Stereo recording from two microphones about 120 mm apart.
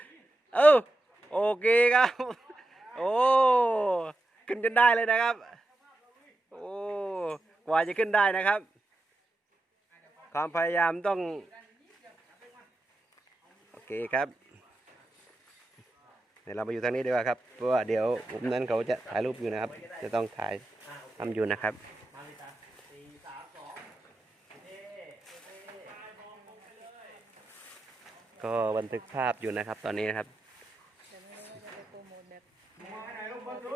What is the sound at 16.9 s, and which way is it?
Speech, 5° left (ahead or behind).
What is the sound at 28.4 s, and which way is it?
Speech, 10° right (ahead or behind).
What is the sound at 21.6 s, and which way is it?
Speech, 15° left (ahead or behind).